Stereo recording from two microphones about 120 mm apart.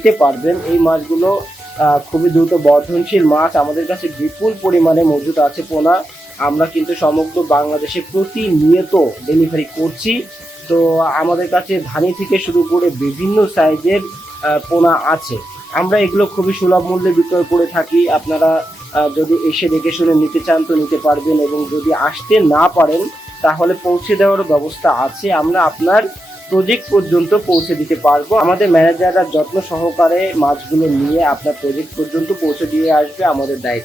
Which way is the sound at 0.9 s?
15° left (ahead or behind).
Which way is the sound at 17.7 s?
10° left (ahead or behind).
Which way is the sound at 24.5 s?
15° left (ahead or behind).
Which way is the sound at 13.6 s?
5° left (ahead or behind).